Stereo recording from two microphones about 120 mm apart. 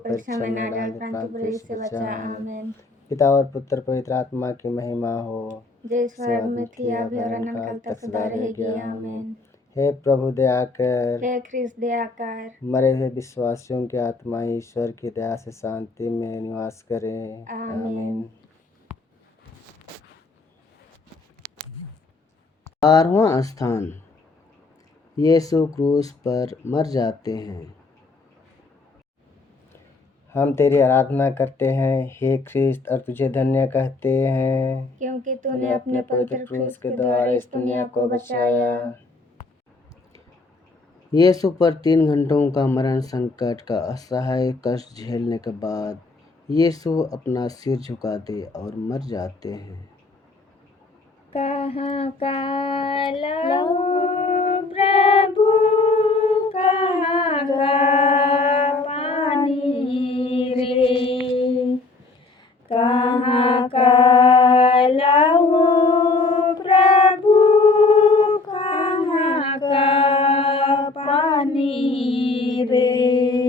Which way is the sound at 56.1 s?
50° left (ahead or behind).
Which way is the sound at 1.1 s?
25° left (ahead or behind).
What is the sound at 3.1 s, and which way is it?
Speech, 25° left (ahead or behind).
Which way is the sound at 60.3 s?
50° left (ahead or behind).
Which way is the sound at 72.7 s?
35° left (ahead or behind).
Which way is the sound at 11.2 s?
90° right.